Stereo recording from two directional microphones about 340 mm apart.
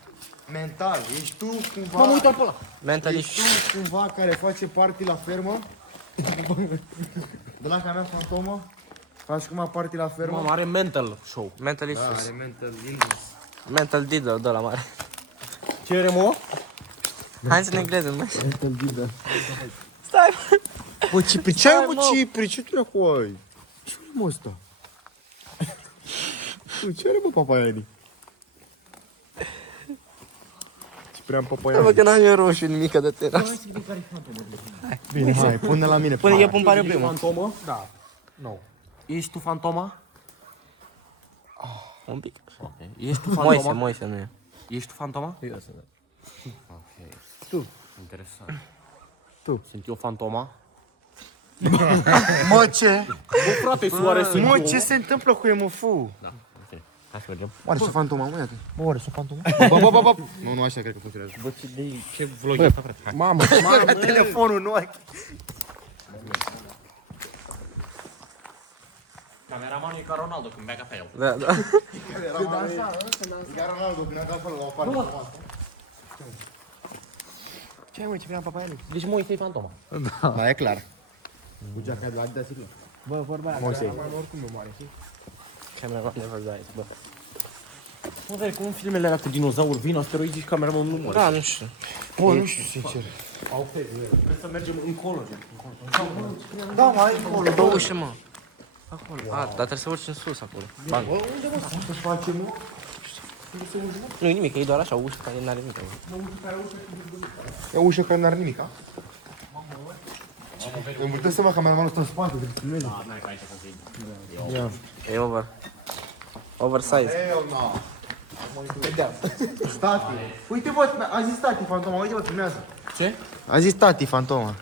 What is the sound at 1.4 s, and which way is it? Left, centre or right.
Speech, left.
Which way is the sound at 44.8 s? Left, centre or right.
Centre.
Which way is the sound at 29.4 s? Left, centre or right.
Centre.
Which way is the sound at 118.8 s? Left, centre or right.
Centre.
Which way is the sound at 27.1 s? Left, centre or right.
Left.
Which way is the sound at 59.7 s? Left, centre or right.
Centre.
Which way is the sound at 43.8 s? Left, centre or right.
Centre.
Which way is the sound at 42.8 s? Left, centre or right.
Centre.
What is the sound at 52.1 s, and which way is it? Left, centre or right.
Speech, right.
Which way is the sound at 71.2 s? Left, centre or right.
Centre.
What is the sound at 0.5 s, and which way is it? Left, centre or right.
Speech, centre.